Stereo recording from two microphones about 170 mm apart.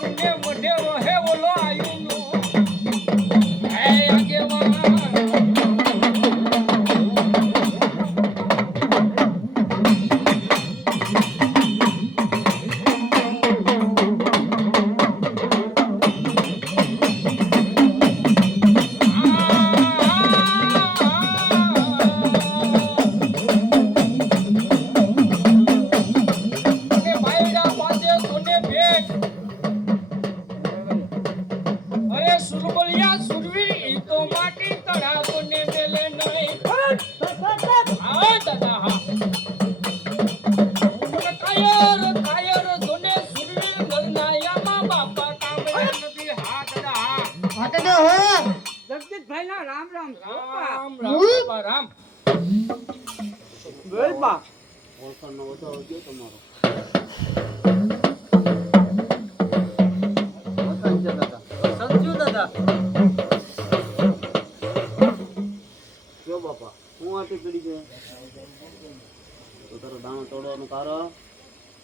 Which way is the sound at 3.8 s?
20° left (ahead or behind).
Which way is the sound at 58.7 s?
10° left (ahead or behind).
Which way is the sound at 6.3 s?
25° left (ahead or behind).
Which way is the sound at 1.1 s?
10° left (ahead or behind).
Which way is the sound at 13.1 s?
15° left (ahead or behind).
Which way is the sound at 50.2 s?
10° left (ahead or behind).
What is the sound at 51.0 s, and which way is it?
Speech, 20° left (ahead or behind).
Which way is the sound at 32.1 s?
15° left (ahead or behind).